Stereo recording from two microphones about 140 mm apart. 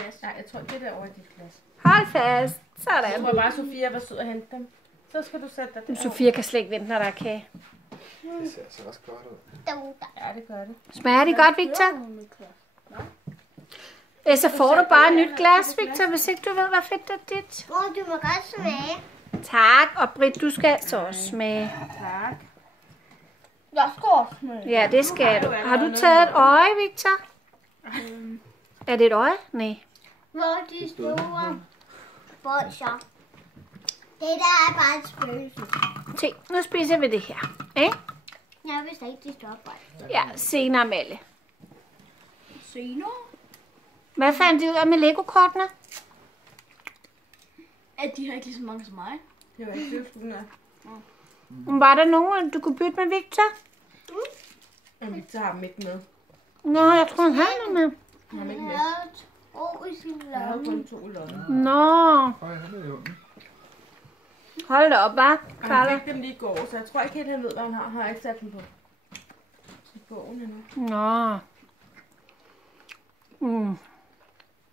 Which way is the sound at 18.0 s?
5° left (ahead or behind).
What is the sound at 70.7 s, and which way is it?
A child's voice, centre (ahead or behind).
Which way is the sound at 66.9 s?
75° left (ahead or behind).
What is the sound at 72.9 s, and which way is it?
Chewing, 5° right (ahead or behind).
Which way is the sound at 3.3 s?
70° left (ahead or behind).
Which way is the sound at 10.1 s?
30° left (ahead or behind).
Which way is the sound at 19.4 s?
Centre (ahead or behind).